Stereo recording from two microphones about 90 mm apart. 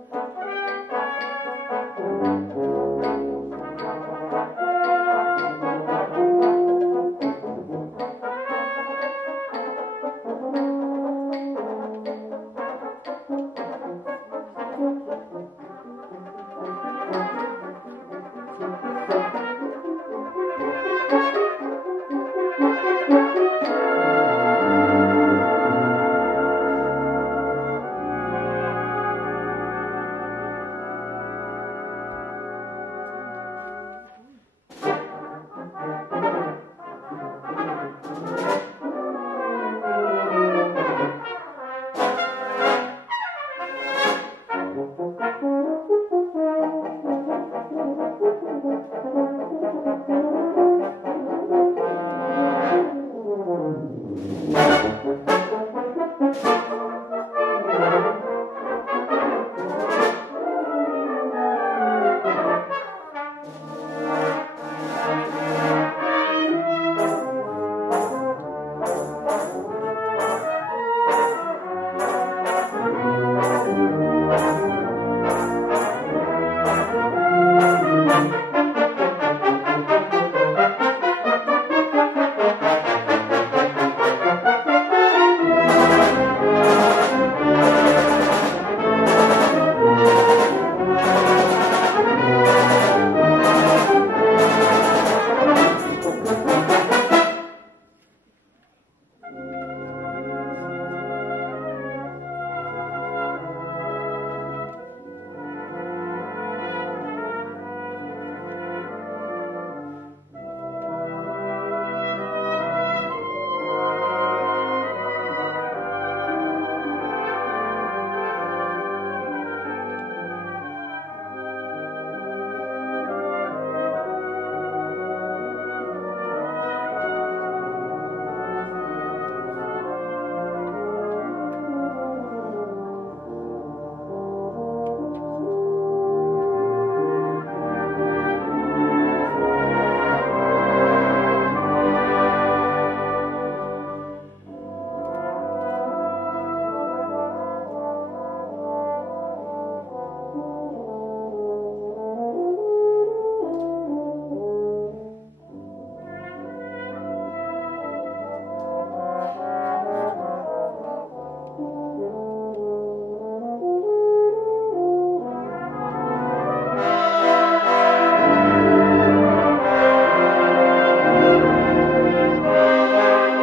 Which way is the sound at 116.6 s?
20° right (ahead or behind).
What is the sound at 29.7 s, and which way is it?
Brass instrument, 25° right (ahead or behind).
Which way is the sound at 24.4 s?
20° left (ahead or behind).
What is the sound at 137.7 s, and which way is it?
Brass instrument, 20° right (ahead or behind).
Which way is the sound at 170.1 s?
20° left (ahead or behind).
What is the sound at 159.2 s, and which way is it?
Brass instrument, 20° left (ahead or behind).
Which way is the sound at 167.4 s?
20° right (ahead or behind).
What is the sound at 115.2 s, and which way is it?
Brass instrument, 20° right (ahead or behind).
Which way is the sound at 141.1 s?
20° right (ahead or behind).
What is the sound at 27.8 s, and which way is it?
Brass instrument, 20° right (ahead or behind).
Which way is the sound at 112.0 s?
20° right (ahead or behind).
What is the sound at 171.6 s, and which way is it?
Music, 20° right (ahead or behind).